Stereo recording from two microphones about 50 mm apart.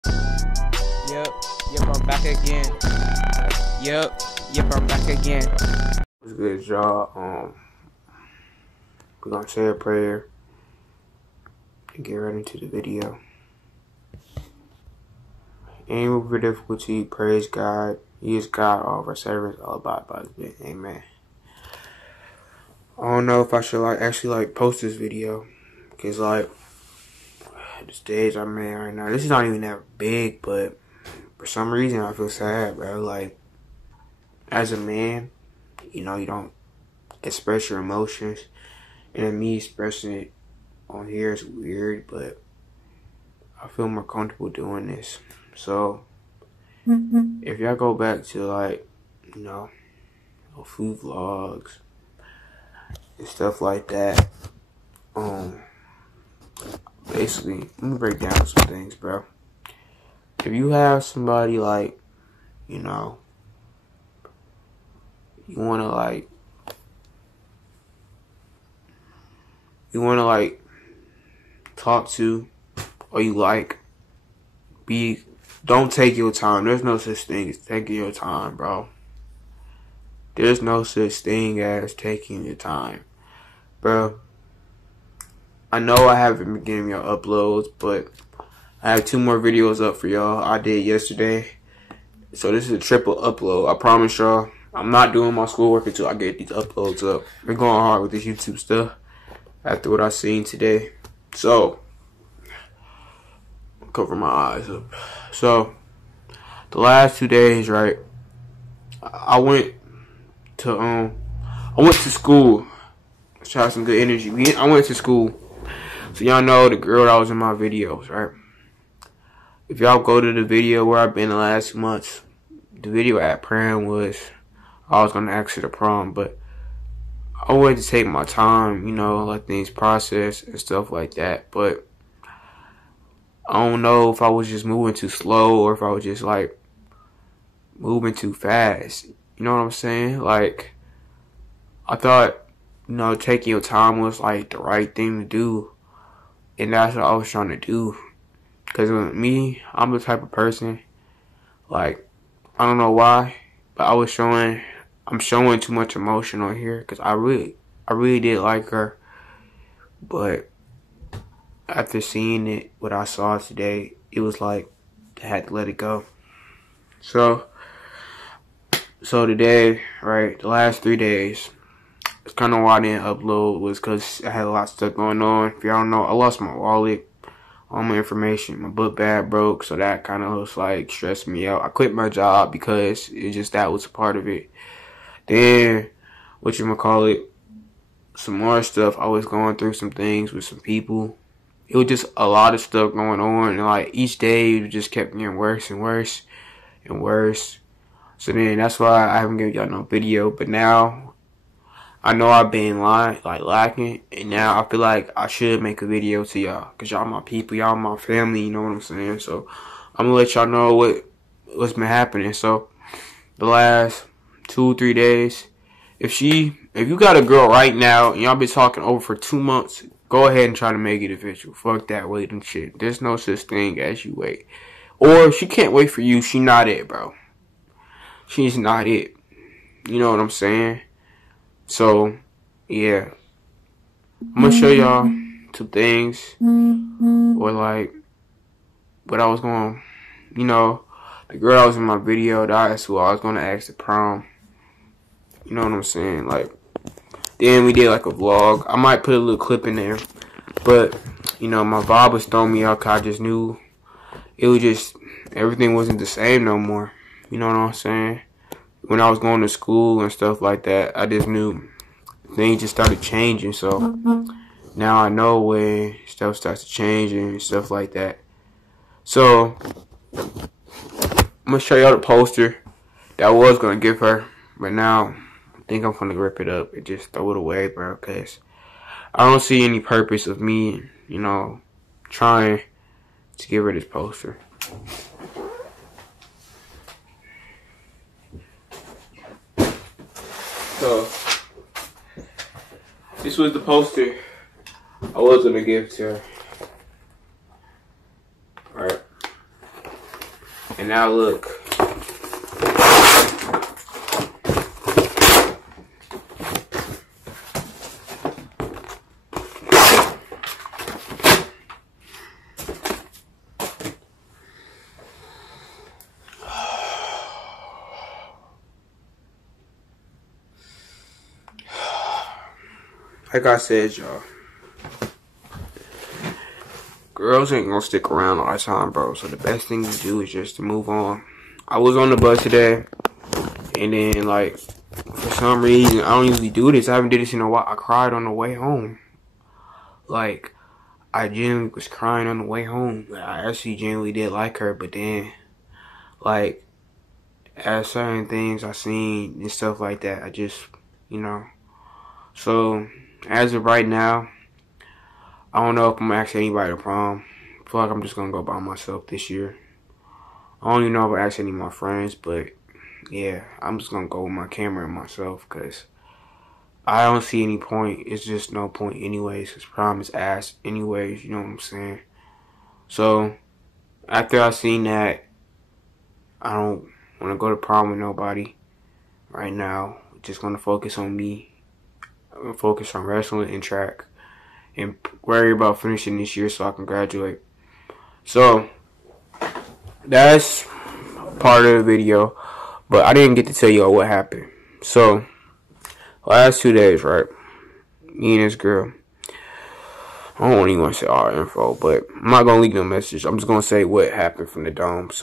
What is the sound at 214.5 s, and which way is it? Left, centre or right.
Speech, centre.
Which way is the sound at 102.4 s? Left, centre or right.
Centre.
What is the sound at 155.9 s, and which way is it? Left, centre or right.
Speech, centre.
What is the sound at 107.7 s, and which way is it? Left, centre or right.
Speech, left.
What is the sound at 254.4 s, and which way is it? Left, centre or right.
Speech, centre.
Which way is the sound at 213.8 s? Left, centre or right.
Centre.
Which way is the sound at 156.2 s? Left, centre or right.
Centre.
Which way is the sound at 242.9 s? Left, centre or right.
Centre.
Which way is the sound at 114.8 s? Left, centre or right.
Centre.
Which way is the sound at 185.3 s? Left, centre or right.
Left.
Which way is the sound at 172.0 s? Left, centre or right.
Centre.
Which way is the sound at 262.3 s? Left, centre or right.
Centre.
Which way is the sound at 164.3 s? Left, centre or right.
Centre.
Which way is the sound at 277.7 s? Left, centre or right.
Left.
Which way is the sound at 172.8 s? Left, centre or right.
Centre.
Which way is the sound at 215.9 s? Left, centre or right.
Centre.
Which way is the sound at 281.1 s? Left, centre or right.
Centre.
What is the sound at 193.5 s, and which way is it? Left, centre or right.
Speech, centre.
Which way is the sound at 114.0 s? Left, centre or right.
Centre.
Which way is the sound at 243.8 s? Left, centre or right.
Centre.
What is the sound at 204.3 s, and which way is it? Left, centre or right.
Speech, centre.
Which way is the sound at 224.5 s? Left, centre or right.
Centre.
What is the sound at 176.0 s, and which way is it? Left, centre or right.
Speech, left.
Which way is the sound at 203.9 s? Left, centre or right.
Centre.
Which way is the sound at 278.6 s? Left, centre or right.
Centre.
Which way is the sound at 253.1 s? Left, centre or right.
Left.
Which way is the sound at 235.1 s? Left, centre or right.
Centre.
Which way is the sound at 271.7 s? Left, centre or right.
Centre.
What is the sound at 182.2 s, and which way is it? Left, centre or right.
Speech, left.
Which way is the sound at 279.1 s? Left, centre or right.
Centre.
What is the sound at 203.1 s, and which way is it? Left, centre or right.
Speech, centre.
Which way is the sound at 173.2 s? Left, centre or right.
Left.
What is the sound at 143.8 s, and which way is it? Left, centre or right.
Speech, left.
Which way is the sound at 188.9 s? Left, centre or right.
Centre.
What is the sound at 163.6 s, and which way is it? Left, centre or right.
Speech, left.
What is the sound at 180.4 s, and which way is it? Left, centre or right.
Speech, centre.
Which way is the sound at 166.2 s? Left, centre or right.
Centre.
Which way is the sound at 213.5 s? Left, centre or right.
Left.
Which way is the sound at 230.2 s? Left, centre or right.
Centre.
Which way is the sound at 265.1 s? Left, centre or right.
Left.